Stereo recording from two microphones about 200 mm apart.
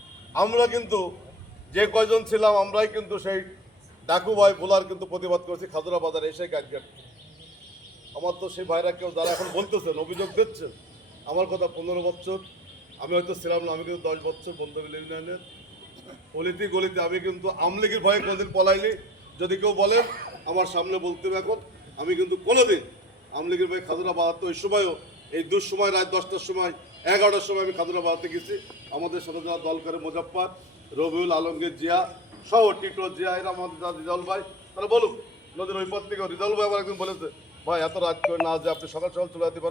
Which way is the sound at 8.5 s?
35° right (ahead or behind).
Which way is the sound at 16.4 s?
55° right (ahead or behind).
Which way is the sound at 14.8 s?
60° right (ahead or behind).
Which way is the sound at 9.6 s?
45° right (ahead or behind).